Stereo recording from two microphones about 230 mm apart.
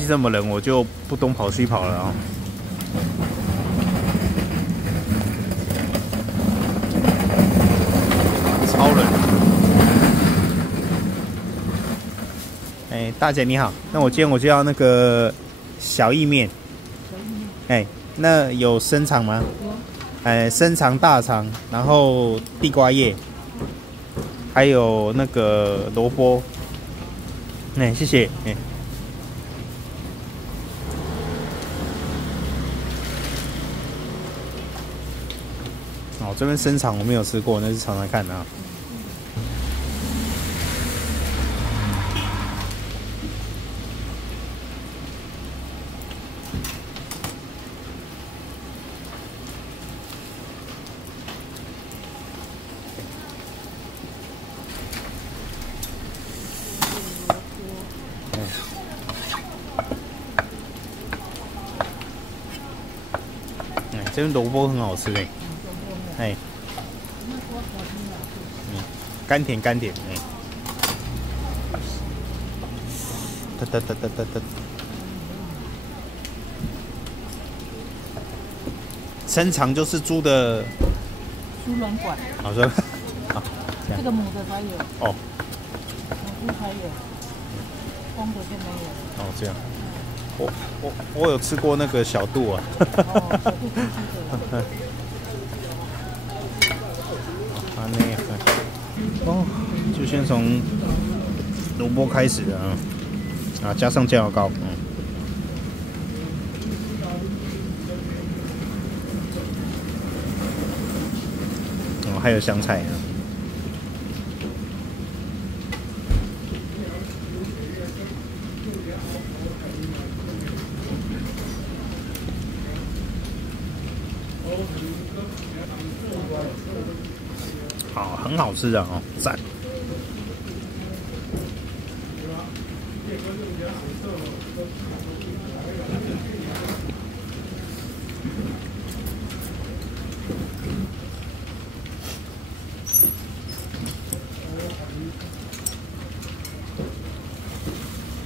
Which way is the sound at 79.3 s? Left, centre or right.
Centre.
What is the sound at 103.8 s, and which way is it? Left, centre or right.
Speech, centre.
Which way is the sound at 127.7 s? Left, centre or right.
Centre.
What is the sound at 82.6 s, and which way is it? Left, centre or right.
Speech, centre.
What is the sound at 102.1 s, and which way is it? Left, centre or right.
Speech, centre.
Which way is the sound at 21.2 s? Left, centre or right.
Centre.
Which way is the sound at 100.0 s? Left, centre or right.
Centre.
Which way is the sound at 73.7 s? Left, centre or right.
Centre.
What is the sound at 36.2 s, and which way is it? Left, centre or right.
Speech, centre.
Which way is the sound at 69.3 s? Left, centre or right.
Centre.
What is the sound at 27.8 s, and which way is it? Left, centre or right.
Speech, centre.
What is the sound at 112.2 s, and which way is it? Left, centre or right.
Speech, centre.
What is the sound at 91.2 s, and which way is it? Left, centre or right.
Speech, centre.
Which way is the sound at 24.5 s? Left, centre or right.
Centre.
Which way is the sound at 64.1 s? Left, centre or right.
Centre.